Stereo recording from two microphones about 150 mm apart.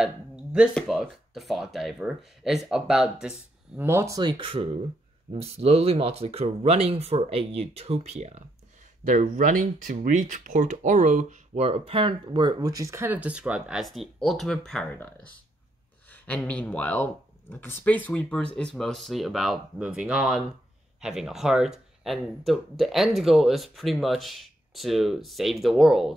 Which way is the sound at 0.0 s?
5° right (ahead or behind).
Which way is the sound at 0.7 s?
Centre (ahead or behind).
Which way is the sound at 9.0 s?
60° right (ahead or behind).